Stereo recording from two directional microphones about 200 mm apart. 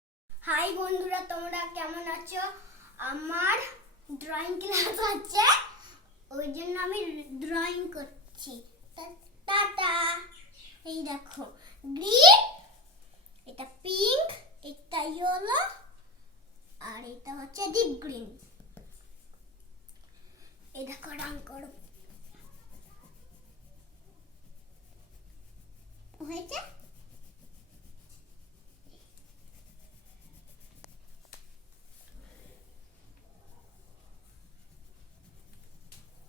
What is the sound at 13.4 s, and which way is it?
A child's voice, 25° right (ahead or behind).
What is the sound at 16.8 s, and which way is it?
A child's voice, 20° right (ahead or behind).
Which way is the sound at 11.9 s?
25° right (ahead or behind).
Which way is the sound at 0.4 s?
10° right (ahead or behind).